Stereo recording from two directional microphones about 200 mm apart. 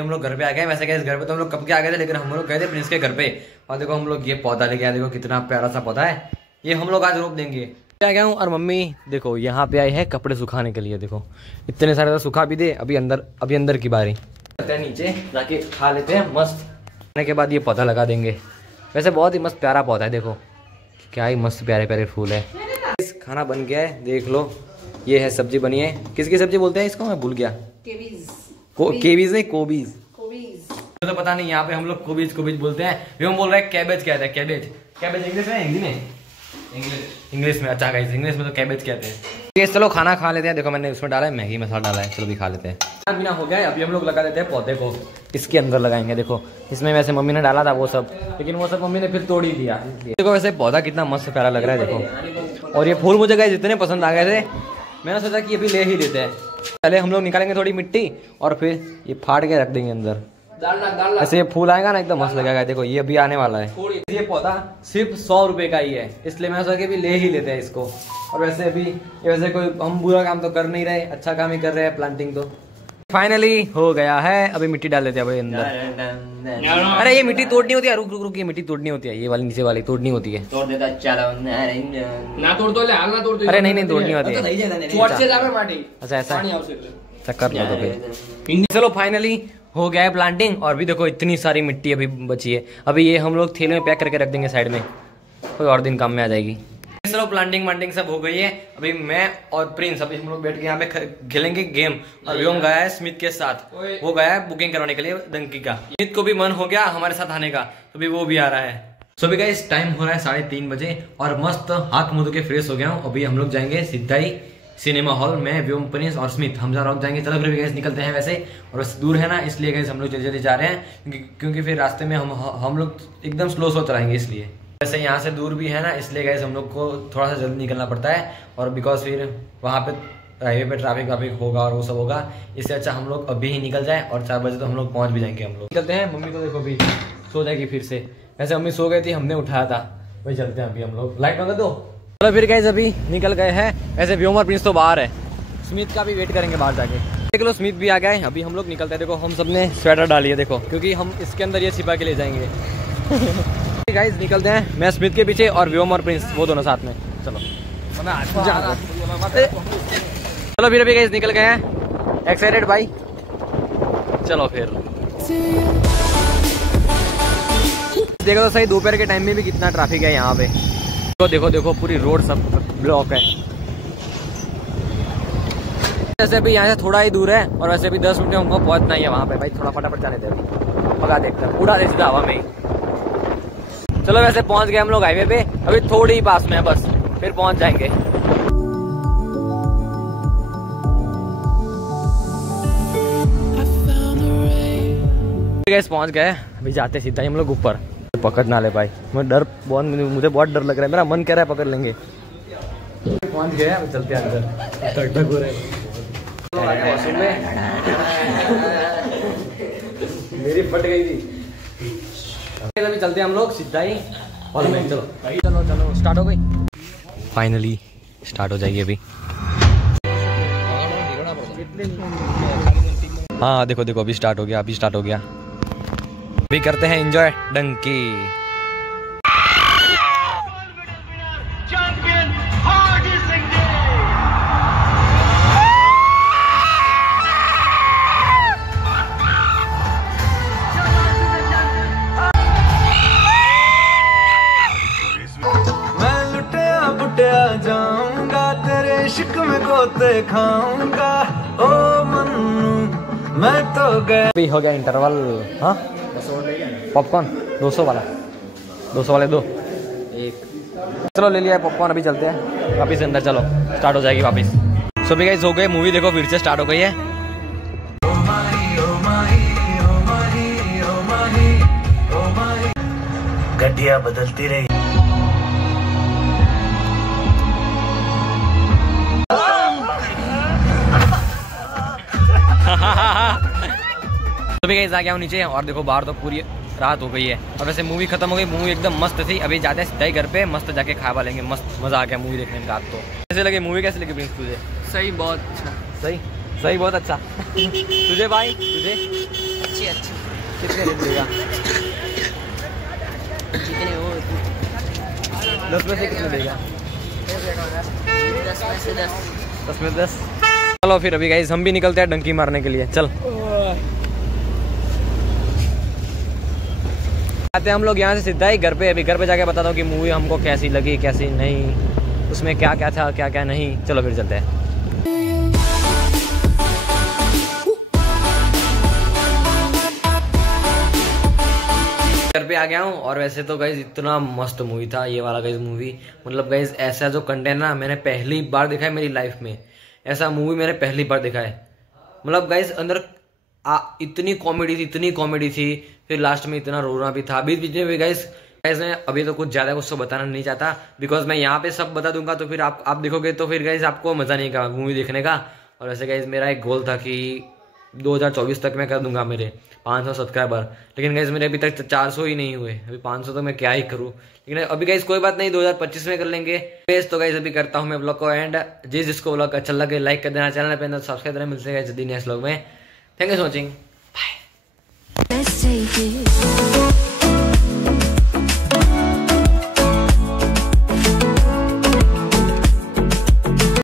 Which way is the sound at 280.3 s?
20° left (ahead or behind).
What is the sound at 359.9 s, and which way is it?
A man's voice, centre (ahead or behind).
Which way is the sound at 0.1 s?
Centre (ahead or behind).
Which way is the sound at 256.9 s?
5° left (ahead or behind).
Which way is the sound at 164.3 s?
5° right (ahead or behind).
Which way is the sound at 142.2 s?
5° left (ahead or behind).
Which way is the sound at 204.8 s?
5° left (ahead or behind).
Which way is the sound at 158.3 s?
20° left (ahead or behind).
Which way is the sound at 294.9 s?
10° left (ahead or behind).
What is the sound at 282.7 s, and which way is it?
Music, 5° left (ahead or behind).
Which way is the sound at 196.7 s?
10° left (ahead or behind).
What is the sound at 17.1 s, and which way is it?
A man's voice, centre (ahead or behind).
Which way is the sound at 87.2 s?
5° left (ahead or behind).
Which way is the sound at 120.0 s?
Centre (ahead or behind).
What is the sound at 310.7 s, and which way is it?
Speech, centre (ahead or behind).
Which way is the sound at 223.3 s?
Centre (ahead or behind).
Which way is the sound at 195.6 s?
Centre (ahead or behind).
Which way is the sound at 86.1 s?
5° right (ahead or behind).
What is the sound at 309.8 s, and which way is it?
Speech, 10° right (ahead or behind).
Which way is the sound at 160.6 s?
5° right (ahead or behind).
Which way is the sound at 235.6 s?
5° right (ahead or behind).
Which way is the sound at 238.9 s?
65° left (ahead or behind).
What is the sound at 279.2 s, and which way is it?
Music, 20° left (ahead or behind).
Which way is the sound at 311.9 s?
5° right (ahead or behind).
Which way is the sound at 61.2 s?
10° left (ahead or behind).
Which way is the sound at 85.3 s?
15° left (ahead or behind).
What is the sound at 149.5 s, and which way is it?
Speech, 15° left (ahead or behind).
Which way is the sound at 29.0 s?
5° left (ahead or behind).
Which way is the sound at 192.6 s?
Centre (ahead or behind).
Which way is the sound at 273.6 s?
20° left (ahead or behind).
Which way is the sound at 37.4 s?
5° right (ahead or behind).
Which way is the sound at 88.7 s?
5° right (ahead or behind).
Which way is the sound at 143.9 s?
5° right (ahead or behind).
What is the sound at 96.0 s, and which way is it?
Speech, centre (ahead or behind).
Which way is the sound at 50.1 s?
Centre (ahead or behind).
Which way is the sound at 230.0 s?
5° right (ahead or behind).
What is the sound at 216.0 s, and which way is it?
Speech, 15° right (ahead or behind).